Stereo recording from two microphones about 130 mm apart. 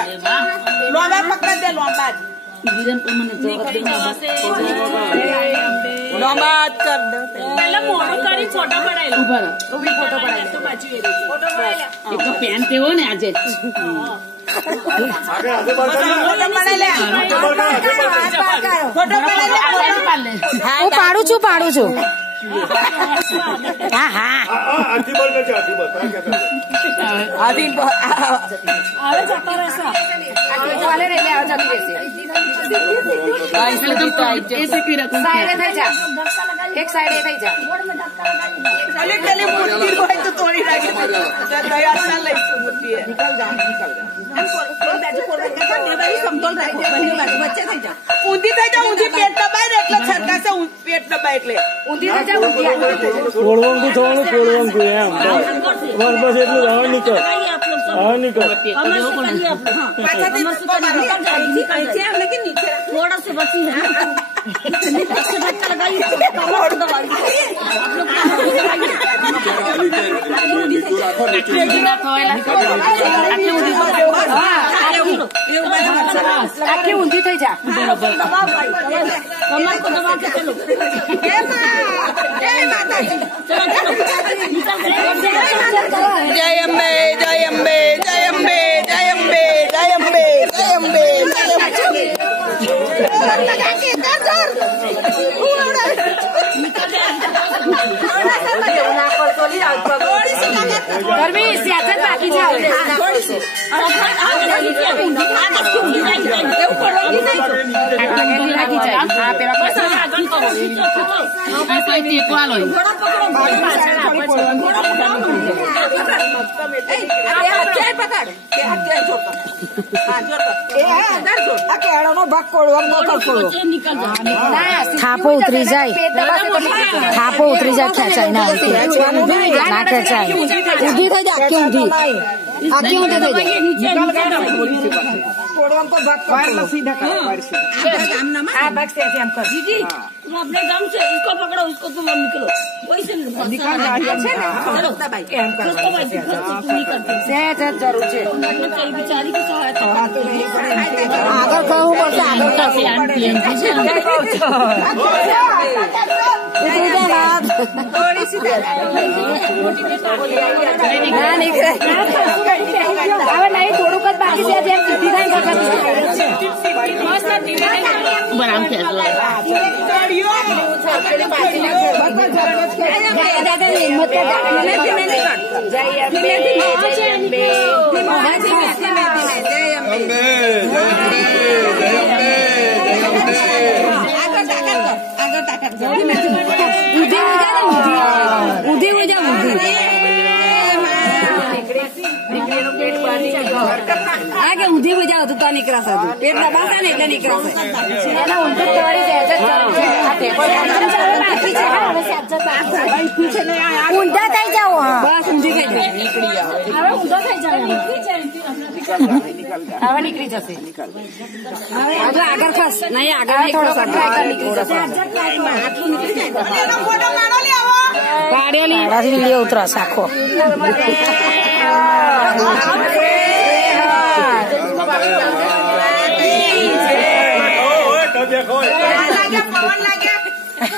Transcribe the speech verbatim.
Lomba pagka de lomba. Giran ko man lomba कर दो पहले मोड़ो करी छोटा बड़ा है ऊपर वो भी फोटो बड़ा है तो बाजू ये फोटो बड़ा है एक तो पहनते हो ने आज आगे आगे बढ़ जा फोटो बड़ा ले फोटो बड़ा ले आगे पाल ले वो पाड़ू छु पाड़ू छु हां हां आधी बोल कर आधी बोल क्या कर आधी आवे जाता ऐसा आगे वाले रे ले आ जाती ऐसे गाइस तो ऐसे भी रखो साइड में जा एक साइड में जा चले चले मूर्ति को तो तोड़ी रखे तैयार ना ले मूर्ति है निकल जा निकल जा हम को दादी को रख के देवाई समतोल रख बनी बात बच्चे थे जा ऊंधी थे जा ऊंधी पेट दबाए एकला छरका से पेट दबाए एकले ऊंधी थे जा ऊंधी छोड़ो को छोड़ो छोड़ो को है बस बस એટલું આ निकल आ निकल पाछा से निकल जाएगी ऐसे हम लेकिन नीचे थोड़ा सा बची है नीचे से धक्का लगाई कमर दबाई आप लोग आके ऊंधी થઈ જા દબાવ ભાઈ કમર को दबा के चलो ए मां ए माता चलो जय अम्बे जय अम्बे जय अम्बे जय अम्बे जय अम्बे जय अम्बे लगा के जोर गर्मी सियासत बाकी છે थोड़ी सी થાપો ઉતરી જાય થાપો ઉતરી જાય ખેંચાય ના ના ખેંચાય ઊંધી થઈ જાય આખી ઊંધી આખી ઊંધી થઈ જાય छोड़वन को भाग पैर में सीधा कर पैर से हां भाग से ऐसे हम कर दीदी तुम अपने दम से इसको पकड़ो इसको तुम निकलो वही से निकल जाइए छे ना चलो भाई हम कर तुम ही करते से जरूर छे मतलब कई बेचारी की सहायता हां तो नहीं आगे कहूं पर से आगे का से थोड़ी सी ना निकल अब नहीं थोड़ू कत बाकी से जेम सीधी થાય बराम के दादा हिम्मत कर जय अम्बे जय अम्बे उधे हो जा आगे उधी हो जाओ तो निकला सा पेट दबाता नहीं એટલે निकला सा એના ઉંદર તમારી જાય આ ટેબલ બાકી છે હવે સાચા ભાઈ પીછે ને ઊંધા થઈ જાઓ હા બસ ઊંધી થઈ જાય નીકળી જાઓ હવે ઊંધો થઈ જાવ નીકળી જાય હવે નીકળી જશે હવે આગળ આગળ ખસ નહીં આગળ થોડો सा ટ્રાય કર નીકળી જશે આટલું નીકળી જાય એનો ફોટો કાઢો લે આવો પાડેલી રાજી લે ઉતરા સાખો देखो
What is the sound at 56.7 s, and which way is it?
Speech, 30° right (ahead or behind).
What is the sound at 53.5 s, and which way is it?
Speech, 35° right (ahead or behind).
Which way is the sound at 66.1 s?
20° left (ahead or behind).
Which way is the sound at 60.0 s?
40° left (ahead or behind).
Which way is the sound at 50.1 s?
5° right (ahead or behind).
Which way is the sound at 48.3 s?
Centre (ahead or behind).